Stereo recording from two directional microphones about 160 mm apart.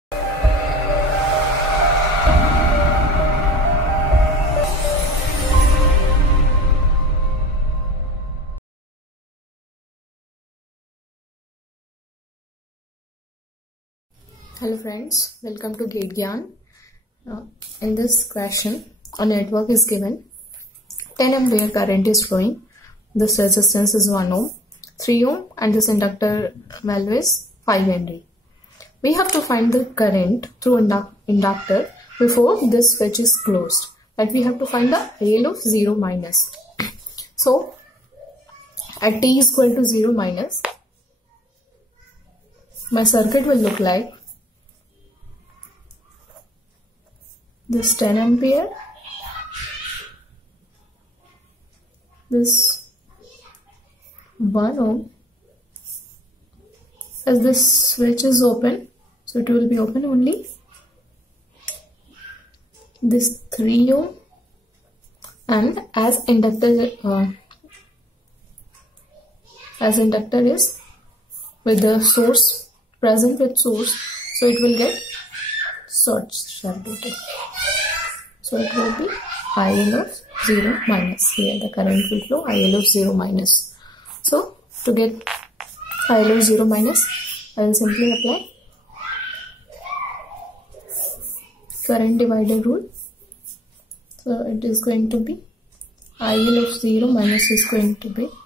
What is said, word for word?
Hello friends, welcome to Gate Gyan. Uh, in this question, a network is given. ten ampere current is flowing. This resistance is one ohm, three ohm, and this inductor value is five henry. We have to find the current through indu inductor before this switch is closed. But we have to find the I L of zero minus. So at t is equal to zero minus, my circuit will look like this ten ampere, this one ohm. As this switch is open, so it will be open only. This three ohm, and as inductor uh, as inductor is with the source present with source, so it will get short circuited. So it will be I L of zero minus. Here the current will flow I L of zero minus. So to get I L of zero minus, I will simply apply current divider rule. So it is going to be I L of zero minus is going to be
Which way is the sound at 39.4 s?
25° left (ahead or behind).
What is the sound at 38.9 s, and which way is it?
A woman's voice, 20° left (ahead or behind).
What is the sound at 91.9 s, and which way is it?
Speech, 30° left (ahead or behind).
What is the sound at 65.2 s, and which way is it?
A woman's voice, 25° left (ahead or behind).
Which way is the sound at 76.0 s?
25° left (ahead or behind).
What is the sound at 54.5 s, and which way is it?
A woman's voice, 25° left (ahead or behind).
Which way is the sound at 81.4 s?
25° left (ahead or behind).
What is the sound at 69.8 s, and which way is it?
Speech, 25° left (ahead or behind).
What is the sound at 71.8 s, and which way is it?
Speech, 30° left (ahead or behind).